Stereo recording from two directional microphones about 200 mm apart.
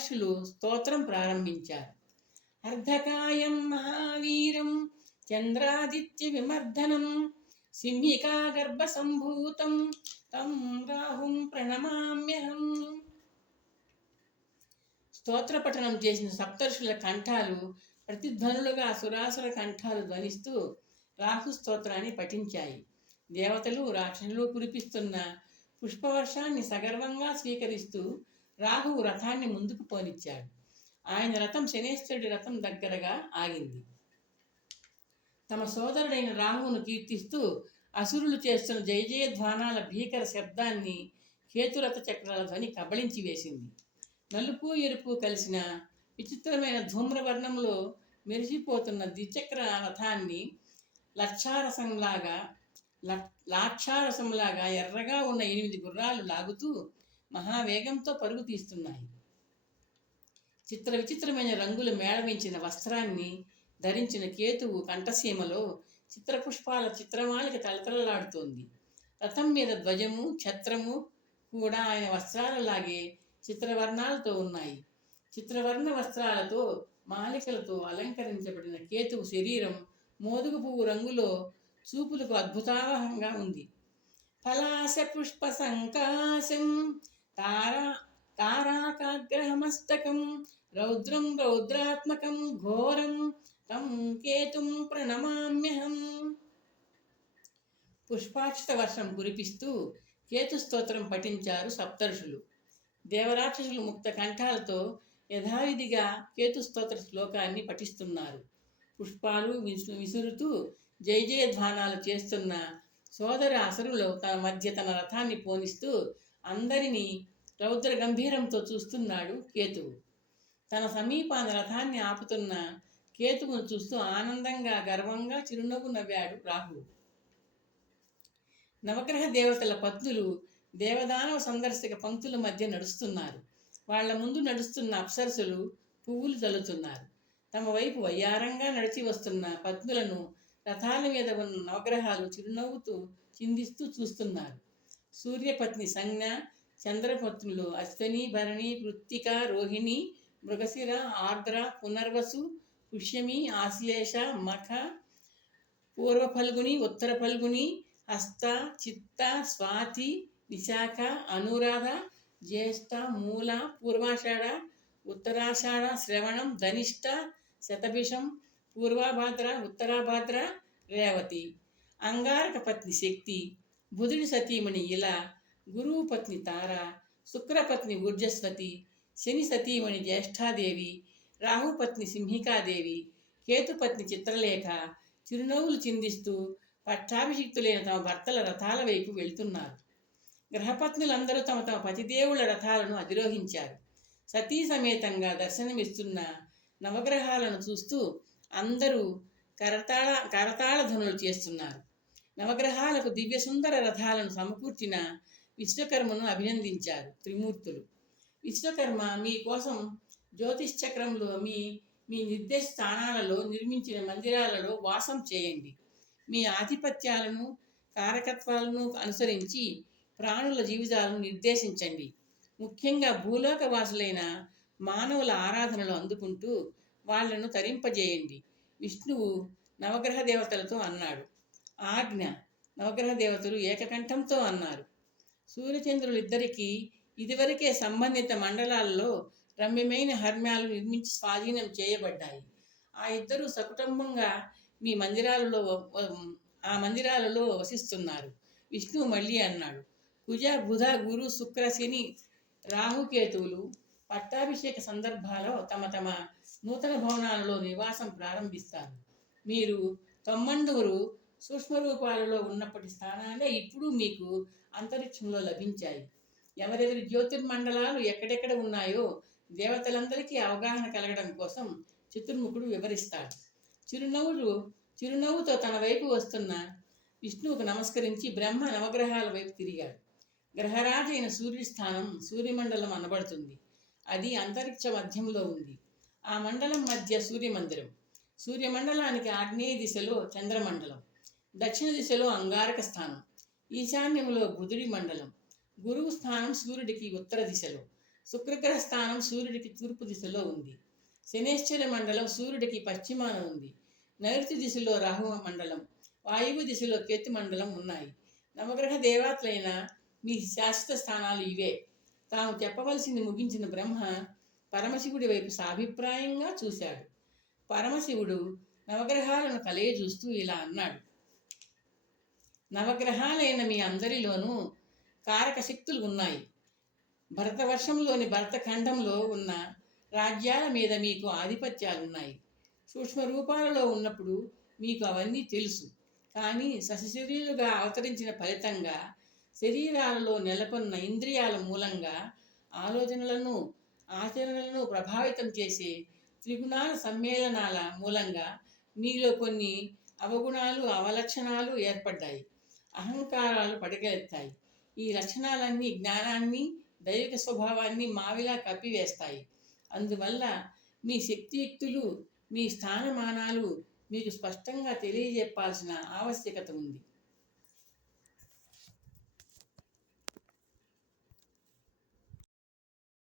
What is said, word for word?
మహర్షులు స్తోత్రం ప్రారంభించారు. అర్ధకాయం మహావీరం చంద్రాదిత్య విమర్దనం సింహికా గర్భ సంభూతం తం రాహుం ప్రణమామ్యహం. స్తోత్ర పఠనం చేసిన సప్తర్షుల కంఠాలు ప్రతిధ్వనులుగా సురాసుర కంఠాలు ధ్వనిస్తూ రాహు స్తోత్రాన్ని పఠించాయి. దేవతలు రాక్షసులు కురిపిస్తున్న పుష్పవర్షాన్ని సగర్వంగా స్వీకరిస్తూ రాహువు రథాన్ని ముందుకు పోనిచ్చాడు. ఆయన రథం శనేశ్వరుడి రథం దగ్గరగా ఆగింది. తమ సోదరుడైన రాహువును కీర్తిస్తూ అసురులు చేస్తున్న జయ జయధ్వానాల భీకర శబ్దాన్ని కేతురథ చక్రాల ధ్వని కబళించి వేసింది. నలుపు ఎరుపు కలిసిన విచిత్రమైన ధూమ్రవర్ణంలో మెరిసిపోతున్న ద్విచక్ర రథాన్ని లక్షారసంలాగా లాక్షారసంలాగా ఎర్రగా ఉన్న ఎనిమిది గుర్రాలు లాగుతూ మహావేగంతో పరుగు తీస్తున్నాయి. చిత్ర విచిత్రమైన రంగులు మేళవించిన వస్త్రాన్ని ధరించిన కేతువు కంఠసీమలో చిత్రపుష్పాల చిత్రమాలిక తలతలలాడుతోంది. రథం మీద ధ్వజము ఛత్రము కూడా ఆయన వస్త్రాలలాగే చిత్రవర్ణాలతో ఉన్నాయి. చిత్రవర్ణ వస్త్రాలతో మాలికలతో అలంకరించబడిన కేతువు శరీరం మోదుగు పువ్వు రంగులో చూపులకు అద్భుతావహంగా ఉంది. పలాస పుష్ప సంకాశం తారా తారాకాగ్రహమస్తకం రౌద్రం రౌద్రాత్మకం ఘోరం తం కేతుం ప్రణమామ్యహం. పుష్పాక్షిత వర్షం కురిపిస్తూ కేతు స్తోత్రం పఠించారు సప్తర్షులు. దేవరాక్షసులు ముక్త కంఠాలతో యథావిధిగా కేతు స్తోత్ర శ్లోకాన్ని పఠిస్తున్నారు. పుష్పాలు విసు విసురుతూ జయ జయధ్వానాలు చేస్తున్న సోదర అసురులు తన మధ్య తన రథాన్ని పోనిస్తూ అందరినీ రౌద్ర గంభీరంతో చూస్తున్నాడు కేతువు. తన సమీపాన రథాన్ని ఆపుతున్న కేతువును చూస్తూ ఆనందంగా గర్వంగా చిరునవ్వు నవ్వాడు రాహువు. నవగ్రహ దేవతల పత్నులు దేవదానవ సందర్శక పంక్తుల మధ్య నడుస్తున్నారు. వాళ్ల ముందు నడుస్తున్న అప్సరసులు పువ్వులు చల్లుతున్నారు. తమ వైపు వయ్యారంగా నడిచి వస్తున్న పత్నులను రథాల మీద ఉన్న నవగ్రహాలు చిరునవ్వుతూ చిందిస్తూ చూస్తున్నారు. సూర్యపత్ని సంజ్ఞ, చంద్రపత్నులు అశ్వని, భరణి, కృత్తిక, రోహిణి, మృగశిర, ఆర్ద్ర, పునర్వసు, పుష్యమి, ఆశ్లేష, మఖ, పూర్వ ఫల్గుని, ఉత్తర ఫల్గుని, హస్త, చిత్త, స్వాతి, విశాఖ, అనురాధ, జ్యేష్ఠ, మూల, పూర్వాషాఢ, ఉత్తరాషాఢ, శ్రవణం, ధనిష్ట, శతభిషం, పూర్వాభాద్ర, ఉత్తరాభాద్ర, రేవతి, అంగారక పత్ని శక్తి, బుధుడి సతీమణి ఇలా, గురువు పత్ని తార, శుక్రపత్ని ఊర్జస్వతి, శని సతీమణి జ్యేష్ఠాదేవి, రాహుపత్ని సింహికాదేవి, కేతుపత్ని చిత్రలేఖ చిరునవ్వులు చిందిస్తూ పట్టాభిషిక్తులైన తమ భర్తల రథాల వైపు వెళ్తున్నారు. గ్రహపత్నులందరూ తమ తమ పతిదేవుల రథాలను అధిరోహించారు. సతీ సమేతంగా దర్శనమిస్తున్న నవగ్రహాలను చూస్తూ అందరూ కరతాళ కరతాళ ధ్వనులు చేస్తున్నారు. నవగ్రహాలకు దివ్య సుందర రథాలను సమకూర్చిన విశ్వకర్మను అభినందించారు త్రిమూర్తులు. విశ్వకర్మ మీకోసం జ్యోతిష్చక్రంలో మీ మీ నిర్దేశ స్థానాలలో నిర్మించిన మందిరాలలో వాసం చేయండి. మీ ఆధిపత్యాలను కారకత్వాలను అనుసరించి ప్రాణుల జీవితాలను నిర్దేశించండి. ముఖ్యంగా భూలోకవాసులైన మానవుల ఆరాధనలు అందుకుంటూ వాళ్లను తరింపజేయండి. విష్ణువు నవగ్రహ దేవతలతో అన్నాడు. ఆజ్ఞ నవగ్రహ దేవతలు ఏకకంఠంతో అన్నారు. సూర్యచంద్రులిద్దరికీ ఇదివరకే సంబంధిత మండలాల్లో రమ్యమైన హర్మ్యాలు నిర్మించి స్వాధీనం చేయబడ్డాయి. ఆ ఇద్దరు సకుటుంబంగా మీ మందిరాలలో ఆ మందిరాలలో వసిస్తున్నారు. విష్ణువు మళ్ళీ అన్నాడు. కుజ, బుధ, గురు, శుక్ర, శని, రాహుకేతువులు పట్టాభిషేక సందర్భాల్లో తమ తమ నూతన భవనాలలో నివాసం ప్రారంభిస్తారు. మీరు తొమ్మండుగురు సూక్ష్మరూపాలలో ఉన్నప్పటి స్థానాలే ఇప్పుడు మీకు అంతరిక్షంలో లభించాయి. ఎవరెవరి జ్యోతిర్మండలాలు ఎక్కడెక్కడ ఉన్నాయో దేవతలందరికీ అవగాహన కలగడం కోసం చతుర్ముఖుడు వివరిస్తాడు. చిరునవ్వులు చిరునవ్వుతో తన వైపు వస్తున్న విష్ణువుకు నమస్కరించి బ్రహ్మ నవగ్రహాల వైపు తిరిగాడు. గ్రహరాజు అయిన సూర్యుడి స్థానం సూర్యమండలం అనబడుతుంది. అది అంతరిక్ష మధ్యంలో ఉంది. ఆ మండలం మధ్య సూర్యమందిరం. సూర్యమండలానికి ఆగ్నేయ దిశలో చంద్రమండలం, దక్షిణ దిశలో అంగారక స్థానం, ఈశాన్యంలో బుధుడి మండలం. గురువు స్థానం సూర్యుడికి ఉత్తర దిశలో, శుక్రగ్రహ స్థానం సూర్యుడికి తూర్పు దిశలో ఉంది. శనేశ్వర మండలం సూర్యుడికి పశ్చిమాన ఉంది. నైరుతి దిశలో రాహు మండలం, వాయువు దిశలో కేతు మండలం ఉన్నాయి. నవగ్రహ దేవతలైన మీ శాశ్వత స్థానాలు ఇవే. తాము చెప్పవలసింది ముగించిన బ్రహ్మ పరమశివుడి వైపు సాభిప్రాయంగా చూశాడు. పరమశివుడు నవగ్రహాలను కలయజూస్తూ ఇలా అన్నాడు. నవగ్రహాలైన మీ అందరిలోనూ కారక శక్తులు ఉన్నాయి. భరతవర్షంలోని భరతఖండంలో ఉన్న రాజ్యాల మీద మీకు ఆధిపత్యాలున్నాయి. సూక్ష్మ రూపాలలో ఉన్నప్పుడు మీకు అవన్నీ తెలుసు. కానీ సశరీరులుగా అవతరించిన ఫలితంగా శరీరాలలో నెలకొన్న ఇంద్రియాల మూలంగా ఆలోచనలను ఆచరణలను ప్రభావితం చేసే త్రిగుణాల సమ్మేళనాల మూలంగా మీలో కొన్ని అవగుణాలు అవలక్షణాలు ఏర్పడ్డాయి. అహంకారాలు పడగెత్తాయి. ఈ లక్షణాలన్నీ జ్ఞానాన్ని దైవిక స్వభావాన్ని మావిలా కప్పివేస్తాయి. అందువల్ల మీ శక్తియుక్తులు మీ స్థానమానాలు మీకు స్పష్టంగా తెలియజెప్పాల్సిన ఆవశ్యకత ఉంది.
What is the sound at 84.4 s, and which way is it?
Speech, 50° left (ahead or behind).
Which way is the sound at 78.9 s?
45° left (ahead or behind).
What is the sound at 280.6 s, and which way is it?
A woman's voice, 45° left (ahead or behind).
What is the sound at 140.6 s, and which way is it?
Speech, 50° left (ahead or behind).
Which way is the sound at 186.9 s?
50° left (ahead or behind).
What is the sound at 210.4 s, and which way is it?
Speech, 40° left (ahead or behind).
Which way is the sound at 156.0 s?
50° left (ahead or behind).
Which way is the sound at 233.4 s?
50° left (ahead or behind).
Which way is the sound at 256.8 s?
50° left (ahead or behind).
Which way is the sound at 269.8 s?
50° left (ahead or behind).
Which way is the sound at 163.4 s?
45° left (ahead or behind).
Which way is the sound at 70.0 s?
50° left (ahead or behind).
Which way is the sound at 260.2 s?
45° left (ahead or behind).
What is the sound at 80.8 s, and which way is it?
Speech, 50° left (ahead or behind).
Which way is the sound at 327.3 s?
50° left (ahead or behind).